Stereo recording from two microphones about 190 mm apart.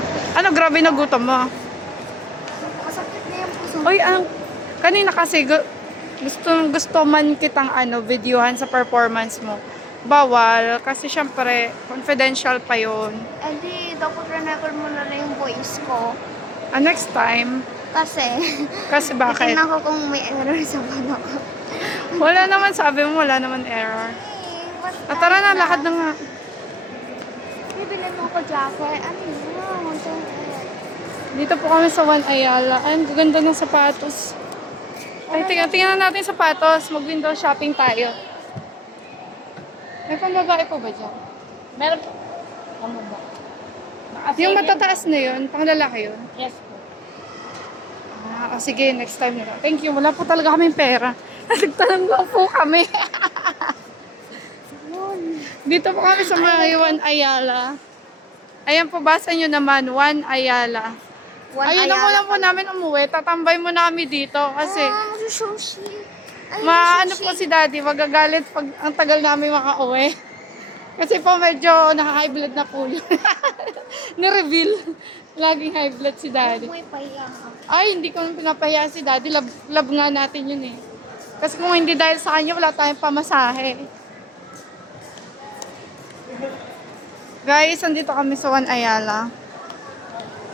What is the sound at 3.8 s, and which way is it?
A woman's voice, 10° right (ahead or behind).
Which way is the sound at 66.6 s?
5° left (ahead or behind).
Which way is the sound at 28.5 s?
15° right (ahead or behind).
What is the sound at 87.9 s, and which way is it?
A woman's voice, 10° right (ahead or behind).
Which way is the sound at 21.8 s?
Centre (ahead or behind).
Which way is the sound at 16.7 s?
10° right (ahead or behind).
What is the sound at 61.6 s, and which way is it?
A child's voice, 20° right (ahead or behind).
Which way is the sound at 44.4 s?
45° right (ahead or behind).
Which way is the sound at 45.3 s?
50° right (ahead or behind).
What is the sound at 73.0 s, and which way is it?
A woman's voice, 35° right (ahead or behind).